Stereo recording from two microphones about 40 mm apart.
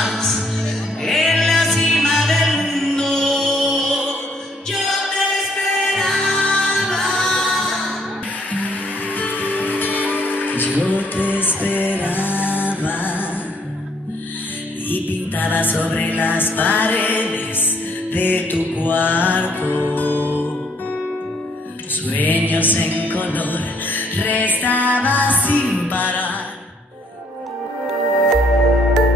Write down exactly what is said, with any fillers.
en la cima del mundo. Yo te esperaba. Yo te esperaba. Y pintaba sobre las paredes de tu cuarto sueños en color, restaba sin parar.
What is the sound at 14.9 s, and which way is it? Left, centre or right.
Music, left.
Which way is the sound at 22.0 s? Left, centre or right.
Left.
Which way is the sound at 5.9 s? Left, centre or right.
Centre.